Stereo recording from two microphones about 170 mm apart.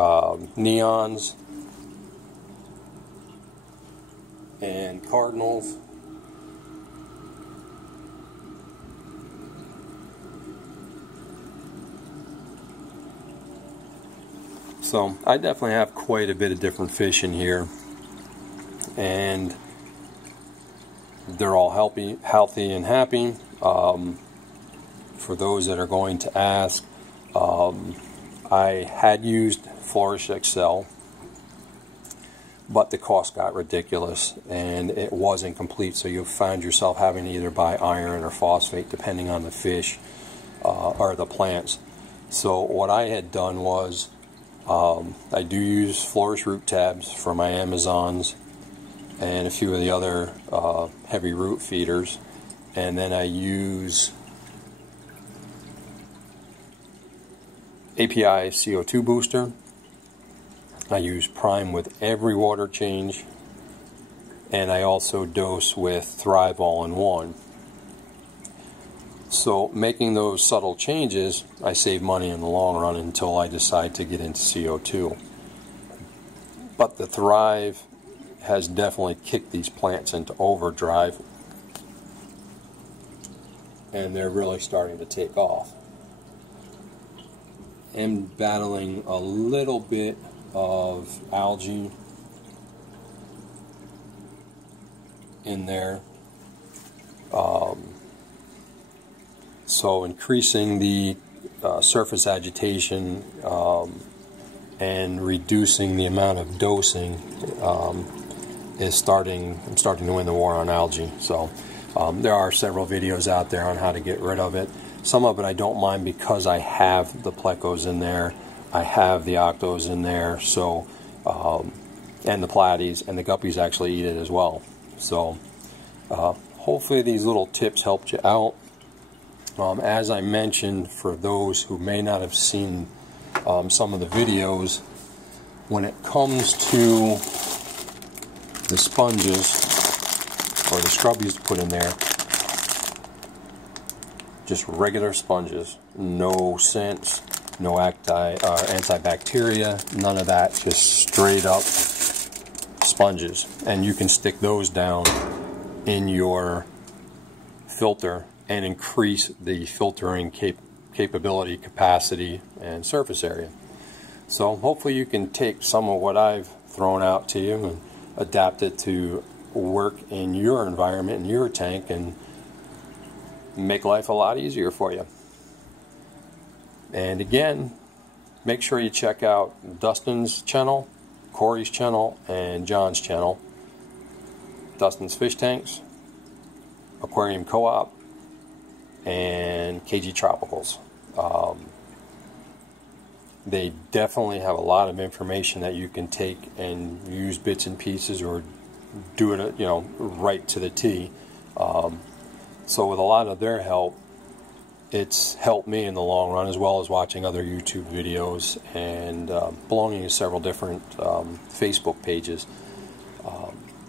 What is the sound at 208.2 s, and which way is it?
Speech, 10° right (ahead or behind).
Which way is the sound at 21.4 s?
10° right (ahead or behind).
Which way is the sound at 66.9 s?
15° right (ahead or behind).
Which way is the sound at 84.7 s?
35° right (ahead or behind).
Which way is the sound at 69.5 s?
15° right (ahead or behind).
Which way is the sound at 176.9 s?
15° right (ahead or behind).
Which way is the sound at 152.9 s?
10° right (ahead or behind).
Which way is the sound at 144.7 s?
15° right (ahead or behind).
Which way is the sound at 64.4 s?
15° right (ahead or behind).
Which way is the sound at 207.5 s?
50° left (ahead or behind).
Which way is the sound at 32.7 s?
15° right (ahead or behind).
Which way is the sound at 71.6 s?
15° right (ahead or behind).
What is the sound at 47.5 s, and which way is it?
Speech, 15° right (ahead or behind).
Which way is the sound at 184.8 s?
10° right (ahead or behind).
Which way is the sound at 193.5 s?
10° right (ahead or behind).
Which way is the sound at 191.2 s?
10° right (ahead or behind).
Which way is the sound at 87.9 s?
35° right (ahead or behind).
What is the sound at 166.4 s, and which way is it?
Speech, 10° right (ahead or behind).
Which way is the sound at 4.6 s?
55° right (ahead or behind).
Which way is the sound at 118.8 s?
10° right (ahead or behind).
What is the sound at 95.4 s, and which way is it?
Speech, 40° right (ahead or behind).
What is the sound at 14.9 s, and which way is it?
Speech, 10° right (ahead or behind).